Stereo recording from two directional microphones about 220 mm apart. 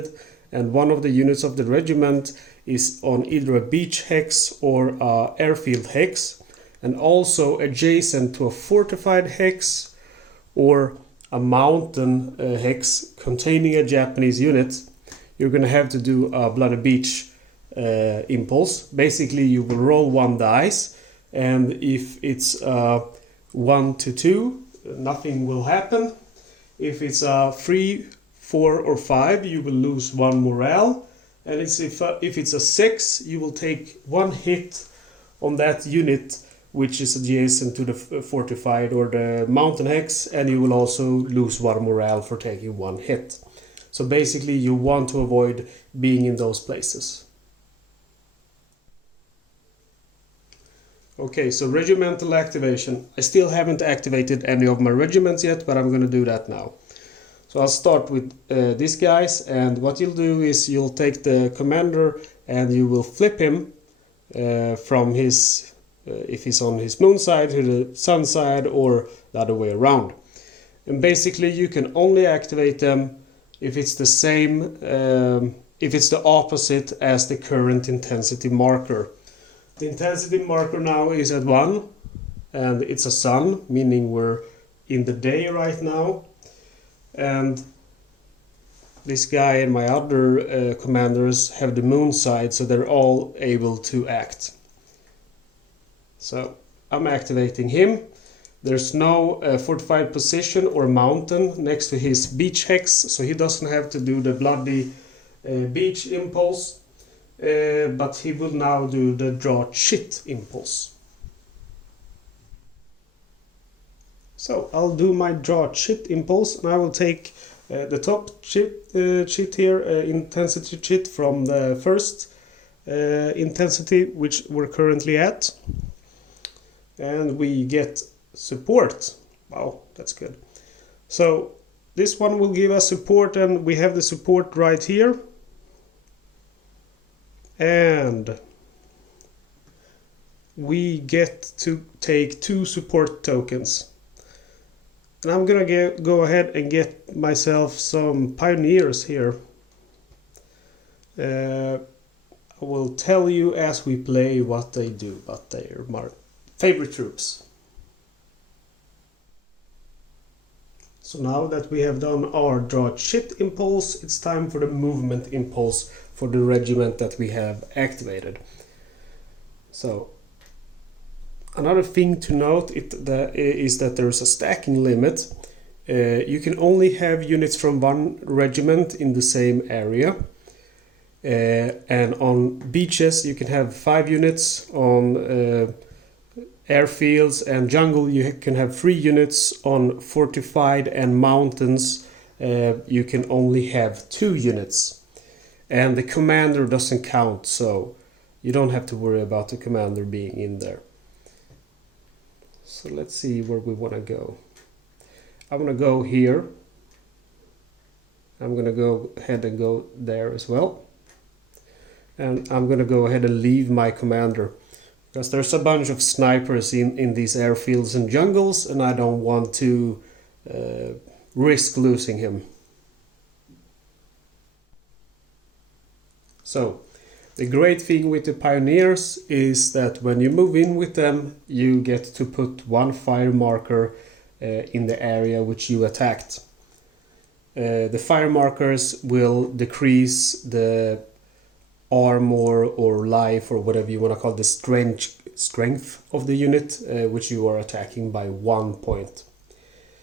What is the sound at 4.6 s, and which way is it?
Speech, 45° right (ahead or behind).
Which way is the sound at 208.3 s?
50° right (ahead or behind).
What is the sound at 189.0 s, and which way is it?
Speech, 45° right (ahead or behind).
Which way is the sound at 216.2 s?
45° right (ahead or behind).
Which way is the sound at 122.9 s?
45° left (ahead or behind).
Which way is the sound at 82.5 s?
25° left (ahead or behind).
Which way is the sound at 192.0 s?
30° right (ahead or behind).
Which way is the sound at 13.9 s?
45° right (ahead or behind).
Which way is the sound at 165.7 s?
30° right (ahead or behind).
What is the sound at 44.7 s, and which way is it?
Speech, 25° right (ahead or behind).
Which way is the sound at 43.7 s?
25° right (ahead or behind).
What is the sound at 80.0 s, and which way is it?
Speech, 40° left (ahead or behind).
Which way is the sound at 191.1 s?
45° right (ahead or behind).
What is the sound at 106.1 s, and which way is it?
Speech, 45° left (ahead or behind).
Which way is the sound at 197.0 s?
45° right (ahead or behind).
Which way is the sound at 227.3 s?
45° right (ahead or behind).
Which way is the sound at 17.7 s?
35° right (ahead or behind).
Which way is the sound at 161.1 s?
30° left (ahead or behind).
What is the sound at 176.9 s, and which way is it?
Speech, 30° right (ahead or behind).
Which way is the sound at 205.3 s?
50° right (ahead or behind).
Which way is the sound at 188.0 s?
30° right (ahead or behind).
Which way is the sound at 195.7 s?
45° right (ahead or behind).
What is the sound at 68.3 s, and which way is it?
Speech, 30° left (ahead or behind).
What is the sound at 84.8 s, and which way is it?
Speech, 45° left (ahead or behind).